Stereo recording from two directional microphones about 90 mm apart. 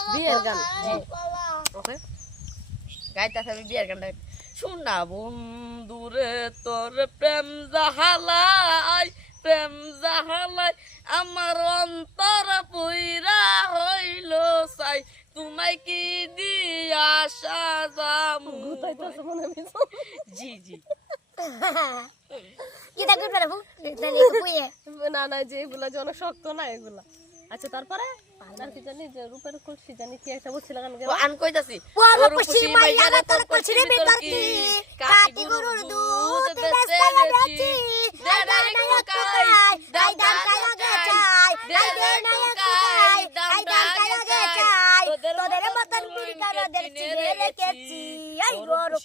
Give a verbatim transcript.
বিয়ের গান জি ওকে গাইতাছে আমি বিয়ের গানটা শোনা বন্ধুরে তোর প্রেম জাহালাই প্রেম জাহালাই আমার অন্তর পুইরা হইল চাই তোমায় কি দিয়া সাজামু গুতাইতাছে মনে মিছো জি জি কি তা করবে বাবু তাহলে কইয়ে না না যে এগুলা যে অনেক শক্ত না এগুলা আচ্ছা তারপরে আর কি জানি যে রূপের খুশি জানি কি একটা বলছিল গান ও আন কইতাছি ওর খুশি মাইয়ারে তোর খুশি রে বেকার কি কাটি গরুর দুধ বেচে বেচি দে দাই কুকাই দাই দাম কায়া গে চাই দে দে না কুকাই দাই দাম কায়া গে চাই তোদের মতন বিড়ি কারো দের চিনে রেখেছি আই গরু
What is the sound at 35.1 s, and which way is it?
Music, 30° left (ahead or behind).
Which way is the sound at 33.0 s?
30° left (ahead or behind).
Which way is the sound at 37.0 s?
35° left (ahead or behind).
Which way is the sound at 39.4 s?
35° left (ahead or behind).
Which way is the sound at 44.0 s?
30° left (ahead or behind).